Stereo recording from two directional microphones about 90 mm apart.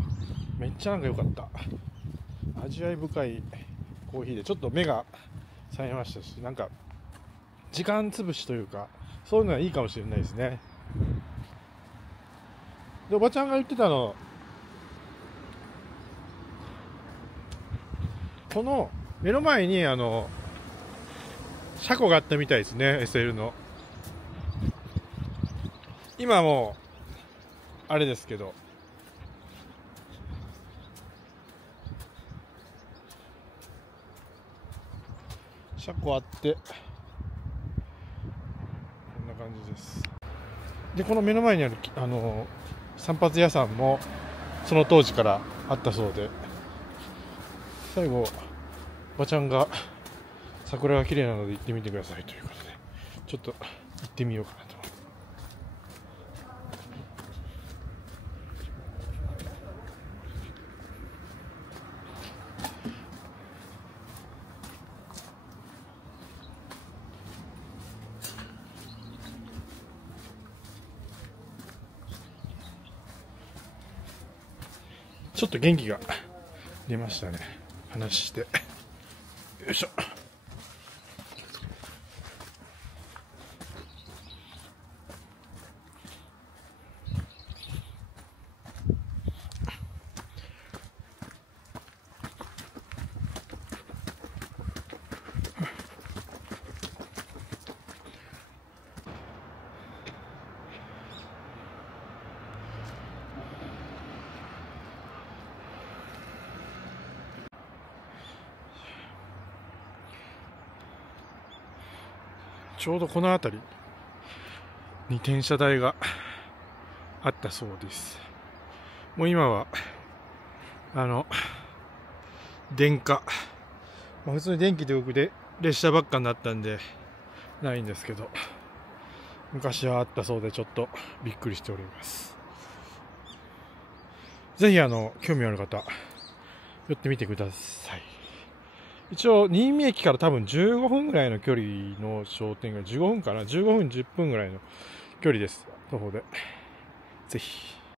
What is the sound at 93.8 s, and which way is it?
Horse, 10° right (ahead or behind).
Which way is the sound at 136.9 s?
10° right (ahead or behind).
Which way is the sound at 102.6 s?
Centre (ahead or behind).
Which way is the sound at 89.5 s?
Centre (ahead or behind).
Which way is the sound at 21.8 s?
15° right (ahead or behind).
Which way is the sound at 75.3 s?
5° right (ahead or behind).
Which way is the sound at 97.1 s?
5° right (ahead or behind).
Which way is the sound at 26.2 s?
5° right (ahead or behind).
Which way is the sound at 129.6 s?
5° right (ahead or behind).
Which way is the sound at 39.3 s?
Centre (ahead or behind).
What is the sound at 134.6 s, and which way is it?
Speech, centre (ahead or behind).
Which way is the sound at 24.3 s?
Centre (ahead or behind).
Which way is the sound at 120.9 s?
Centre (ahead or behind).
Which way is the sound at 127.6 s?
10° right (ahead or behind).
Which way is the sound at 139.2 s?
15° right (ahead or behind).